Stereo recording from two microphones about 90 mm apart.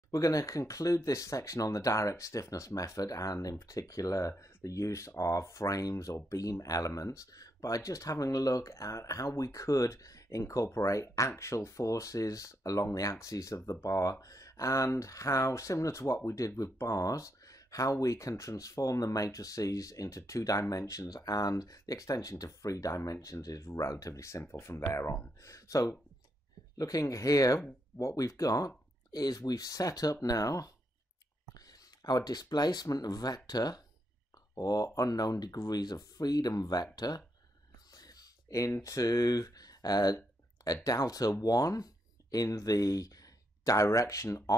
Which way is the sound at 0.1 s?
40° left (ahead or behind).